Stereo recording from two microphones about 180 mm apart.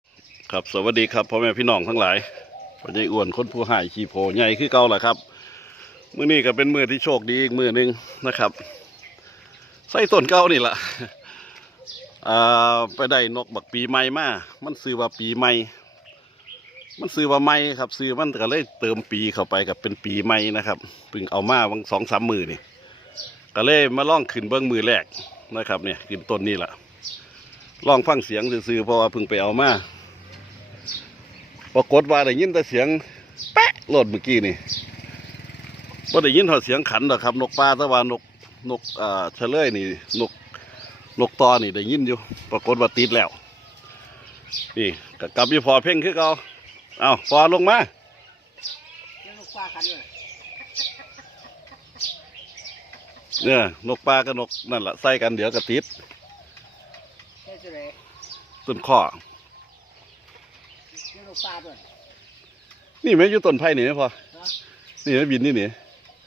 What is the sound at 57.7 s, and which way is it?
Speech, 20° left (ahead or behind).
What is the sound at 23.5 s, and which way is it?
Speech, 5° left (ahead or behind).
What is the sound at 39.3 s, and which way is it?
Speech, centre (ahead or behind).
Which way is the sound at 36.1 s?
10° left (ahead or behind).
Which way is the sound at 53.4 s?
10° left (ahead or behind).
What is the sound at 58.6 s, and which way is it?
Speech, 10° left (ahead or behind).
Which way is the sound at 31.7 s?
5° left (ahead or behind).